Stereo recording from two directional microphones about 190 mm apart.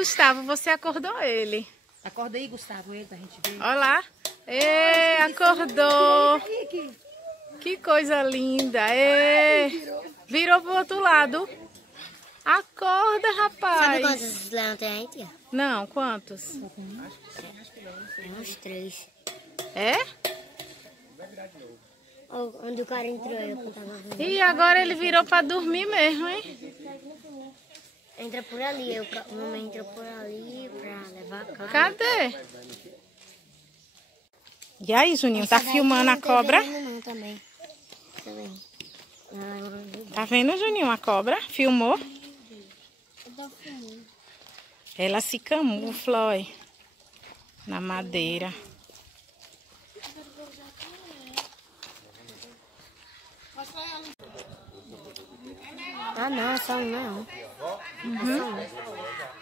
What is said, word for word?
Gustavo, você acordou ele. Acorda aí, Gustavo, ele pra gente ver. Olha lá. Ê, acordou. Que coisa linda. Ê, virou pro outro lado. Acorda, rapaz. Sabe quantos leões tem aí, tia? Não, quantos? É uns três. É? Onde o cara entrou, eu tava vendo. E agora ele virou pra dormir mesmo, hein? Entra por ali, eu, o mamãe entrou por ali pra levar a cobra. Cadê? E aí, Juninho, tá filmando a cobra? Não, também. Também. Tá vendo, Juninho, a cobra? Filmou? Eu tô filmando. Ela se camufla, ó, na madeira. Ah, não, só um não. Uhum.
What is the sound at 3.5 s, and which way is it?
Speech, centre (ahead or behind).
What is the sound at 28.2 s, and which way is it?
A woman's voice, 15° left (ahead or behind).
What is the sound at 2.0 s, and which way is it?
Speech, 40° right (ahead or behind).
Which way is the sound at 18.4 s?
45° left (ahead or behind).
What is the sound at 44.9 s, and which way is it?
Speech, centre (ahead or behind).